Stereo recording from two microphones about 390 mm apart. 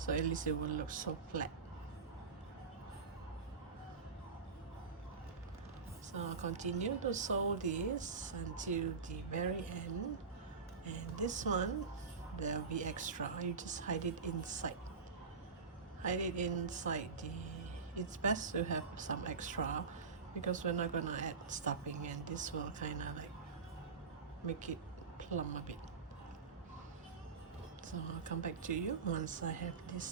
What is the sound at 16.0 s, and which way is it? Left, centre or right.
Speech, centre.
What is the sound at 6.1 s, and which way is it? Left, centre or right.
Speech, centre.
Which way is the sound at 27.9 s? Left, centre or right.
Centre.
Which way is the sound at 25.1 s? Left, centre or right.
Centre.